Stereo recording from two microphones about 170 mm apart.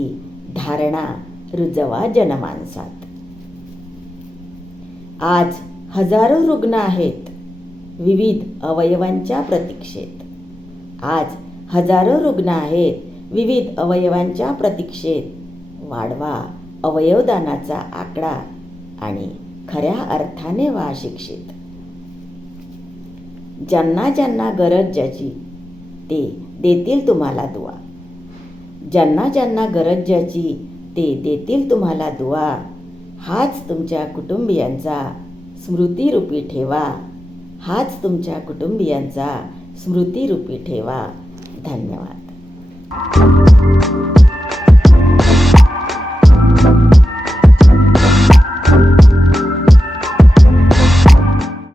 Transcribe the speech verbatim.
धारणा रुजवा जनमानसात. आज हजारो रुग्ण आहेत विविध अवयवांच्या प्रतीक्षेत. आज हजारो रुग्ण आहेत विविध अवयवांच्या प्रतीक्षेत. वाढवा अवयवदानाचा आकडा आणि खऱ्या अर्थाने व्हा शिक्षित. ज्यांना ज्यांना गरज ज्याची ते देतील तुम्हाला दुआ. ज्यांना ज्यांना गरज ज्याची ते देतील तुम्हाला दुआ. हाच तुमच्या कुटुंबियांचा स्मृतिरूपी ठेवा. हाच तुमच्या कुटुंबियांचा स्मृतिरूपी ठेवा. धन्यवाद.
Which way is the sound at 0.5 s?
5° left (ahead or behind).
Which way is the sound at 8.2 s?
5° left (ahead or behind).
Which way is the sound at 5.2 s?
5° left (ahead or behind).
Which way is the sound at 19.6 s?
5° left (ahead or behind).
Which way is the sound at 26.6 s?
5° left (ahead or behind).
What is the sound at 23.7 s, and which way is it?
A woman's voice, 5° left (ahead or behind).